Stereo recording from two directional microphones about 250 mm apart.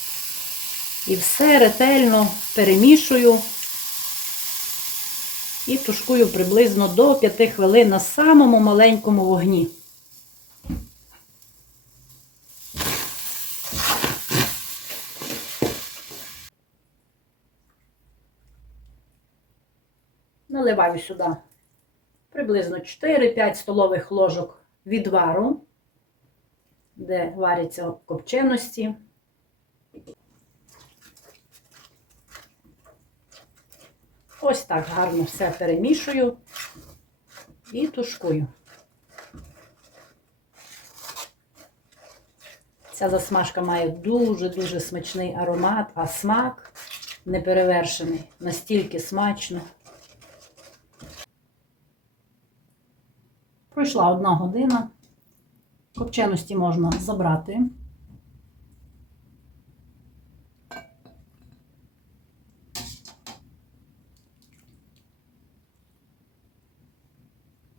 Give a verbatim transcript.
І все ретельно перемішую і тушкую приблизно до п'яти хвилин на самому маленькому вогні. Наливаю сюди приблизно чотири-п'ять столових ложок відвару, де варяться копченості. Ось так гарно все перемішую і тушкую. Ця засмажка має дуже-дуже смачний аромат, а смак неперевершений, настільки смачно. Пройшла одна година, копченості можна забрати.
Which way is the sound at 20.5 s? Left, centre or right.
Left.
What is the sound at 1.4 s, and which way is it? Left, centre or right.
Speech, left.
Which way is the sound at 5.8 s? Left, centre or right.
Left.